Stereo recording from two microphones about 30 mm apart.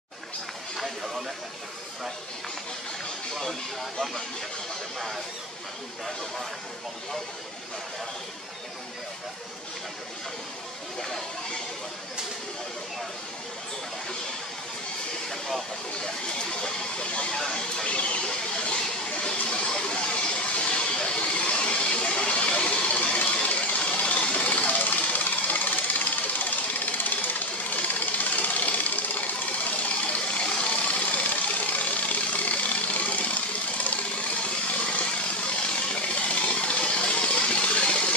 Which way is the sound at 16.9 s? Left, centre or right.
Left.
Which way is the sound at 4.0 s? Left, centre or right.
Centre.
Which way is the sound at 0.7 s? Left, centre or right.
Centre.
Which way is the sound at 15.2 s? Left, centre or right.
Centre.